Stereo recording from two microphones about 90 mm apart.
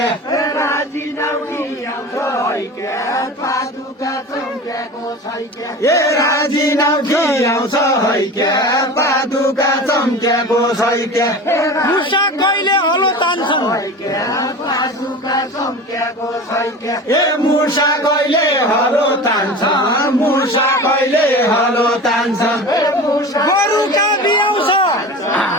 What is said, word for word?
ए राजिनाउ खियाउँछ है क्या पादुका चम्क्याको छैक्या मुसा कहिले हलो तान्छन् पादुका चम्क्याको छैक्या ए मुसा कहिले हलो तान्छ मुसा कहिले हलो तान्छ गोरुका बियाउँछ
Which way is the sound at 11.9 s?
65° left (ahead or behind).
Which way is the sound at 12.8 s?
60° left (ahead or behind).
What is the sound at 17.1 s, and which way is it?
Speech, 40° left (ahead or behind).